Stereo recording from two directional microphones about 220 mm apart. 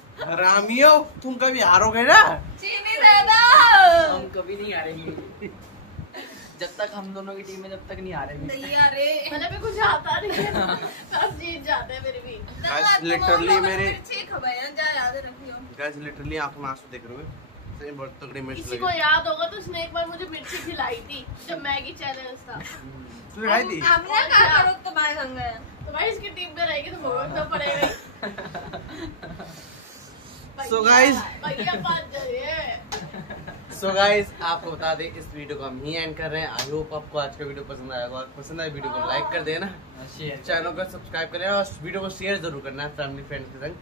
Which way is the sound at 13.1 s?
50° left (ahead or behind).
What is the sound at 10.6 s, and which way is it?
A woman's voice, 50° left (ahead or behind).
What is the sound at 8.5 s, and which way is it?
A woman's voice, 45° right (ahead or behind).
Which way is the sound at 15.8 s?
5° right (ahead or behind).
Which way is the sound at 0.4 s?
40° left (ahead or behind).